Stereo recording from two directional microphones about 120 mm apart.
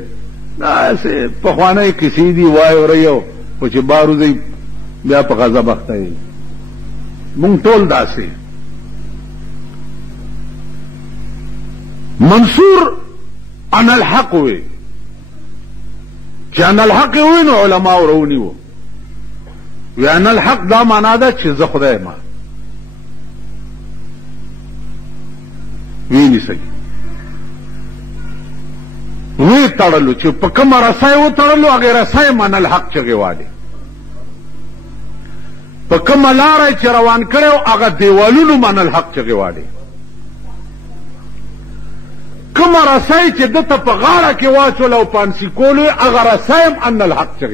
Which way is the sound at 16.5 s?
25° right (ahead or behind).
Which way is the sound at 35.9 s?
25° right (ahead or behind).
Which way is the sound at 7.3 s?
25° right (ahead or behind).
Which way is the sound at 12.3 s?
25° right (ahead or behind).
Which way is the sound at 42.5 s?
25° right (ahead or behind).